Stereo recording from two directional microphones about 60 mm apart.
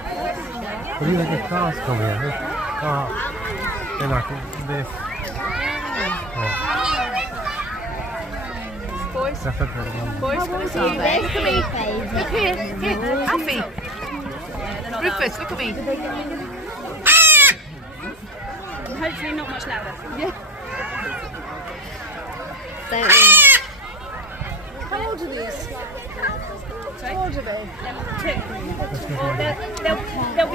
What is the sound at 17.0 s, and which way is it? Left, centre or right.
Crow, right.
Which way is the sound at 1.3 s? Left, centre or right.
Right.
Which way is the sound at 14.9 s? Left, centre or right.
Centre.